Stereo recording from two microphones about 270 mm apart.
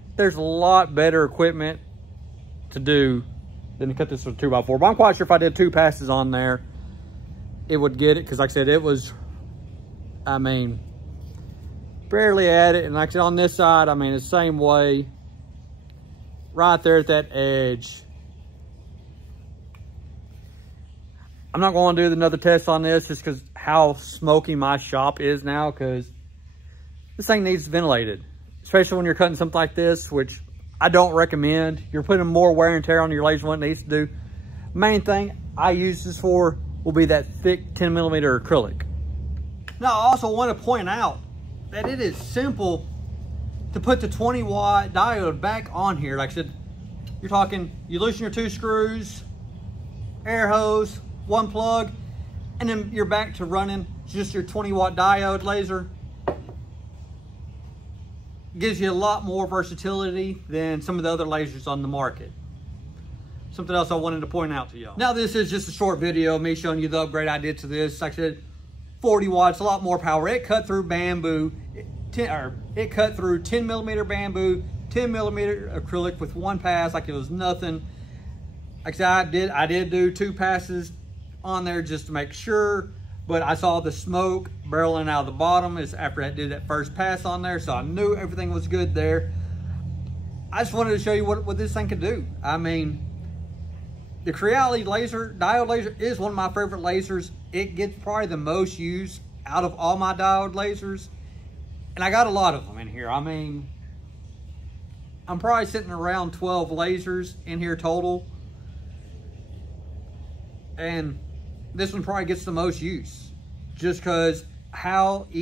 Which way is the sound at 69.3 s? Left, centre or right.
Centre.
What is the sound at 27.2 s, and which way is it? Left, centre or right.
Speech, centre.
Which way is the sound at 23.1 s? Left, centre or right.
Centre.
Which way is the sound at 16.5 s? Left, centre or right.
Centre.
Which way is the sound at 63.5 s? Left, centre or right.
Centre.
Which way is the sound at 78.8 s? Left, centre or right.
Centre.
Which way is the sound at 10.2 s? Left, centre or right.
Centre.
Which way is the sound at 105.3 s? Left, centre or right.
Centre.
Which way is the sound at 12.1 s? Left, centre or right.
Centre.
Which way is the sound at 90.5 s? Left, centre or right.
Centre.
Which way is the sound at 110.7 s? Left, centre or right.
Centre.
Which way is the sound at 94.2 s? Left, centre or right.
Centre.